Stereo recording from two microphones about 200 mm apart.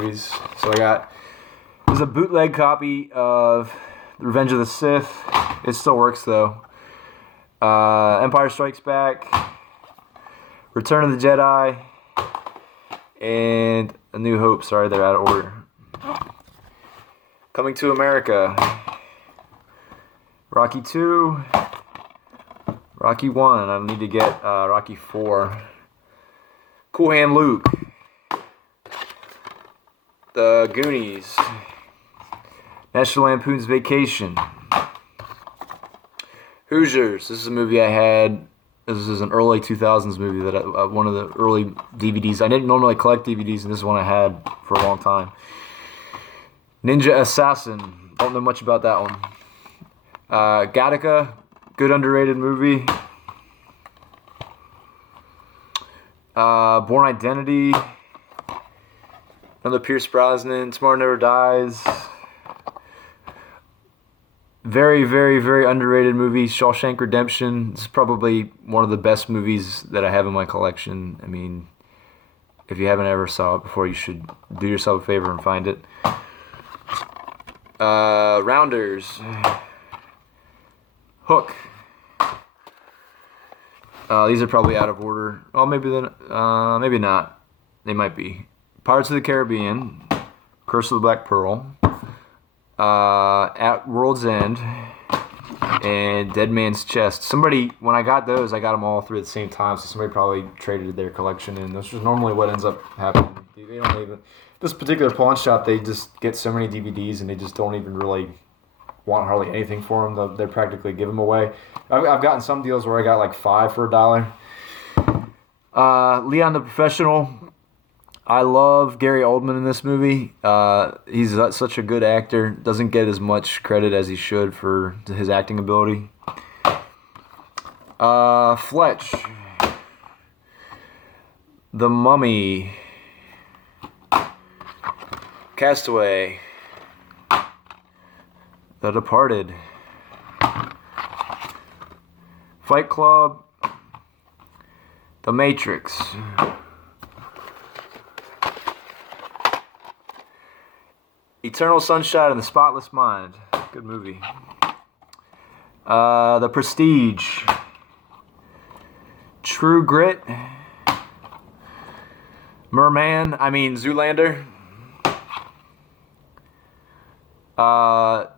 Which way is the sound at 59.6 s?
60° right (ahead or behind).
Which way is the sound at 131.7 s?
60° right (ahead or behind).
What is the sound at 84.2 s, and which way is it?
Speech, 60° right (ahead or behind).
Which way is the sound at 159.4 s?
55° right (ahead or behind).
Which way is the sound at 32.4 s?
55° right (ahead or behind).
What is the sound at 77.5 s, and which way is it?
Speech, 60° right (ahead or behind).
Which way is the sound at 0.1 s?
70° right (ahead or behind).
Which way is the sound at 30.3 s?
55° right (ahead or behind).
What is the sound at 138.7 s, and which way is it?
Speech, 60° right (ahead or behind).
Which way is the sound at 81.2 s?
60° right (ahead or behind).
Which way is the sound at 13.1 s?
50° right (ahead or behind).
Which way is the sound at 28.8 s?
25° right (ahead or behind).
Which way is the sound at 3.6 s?
50° right (ahead or behind).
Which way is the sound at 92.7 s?
55° right (ahead or behind).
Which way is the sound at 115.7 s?
55° right (ahead or behind).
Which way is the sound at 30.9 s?
40° right (ahead or behind).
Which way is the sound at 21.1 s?
45° right (ahead or behind).